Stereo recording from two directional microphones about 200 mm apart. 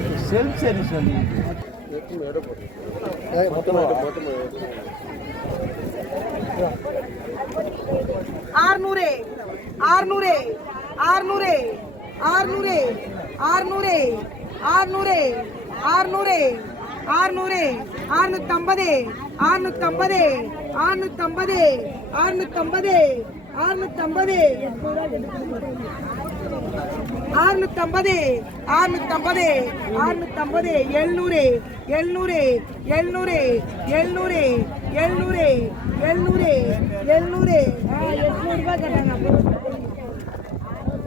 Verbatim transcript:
Self service வந்து ஆறுநூறு ஆறுநூறு ஆறுநூறு ஆறுநூறு ஆறுநூறு ஆறுநூறு ஆறுநூறு ஆறுநூறு ஆறுநூத்தம்பது ஆறுநூத்தம்பது ஆறுநூத்தம்பது ஆறுநூத்தம்பது ஆறுநூத்தம்பது ஆறுநூத்தம்பது ஆறுநூத்தம்பது ஆறுநூத்தம்பது எழுநூறு எழுநூறு எழுநூறு எழுநூறு எழுநூறு எழுநூறு எழுநூறு எட்நூறு ரூபாய் கேட்டாங்க.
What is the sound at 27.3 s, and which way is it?
Speech, 15° right (ahead or behind).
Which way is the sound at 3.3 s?
25° left (ahead or behind).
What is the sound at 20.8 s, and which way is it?
A man's voice, 10° right (ahead or behind).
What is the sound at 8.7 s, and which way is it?
A woman's voice, 5° right (ahead or behind).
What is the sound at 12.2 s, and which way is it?
A woman's voice, 15° right (ahead or behind).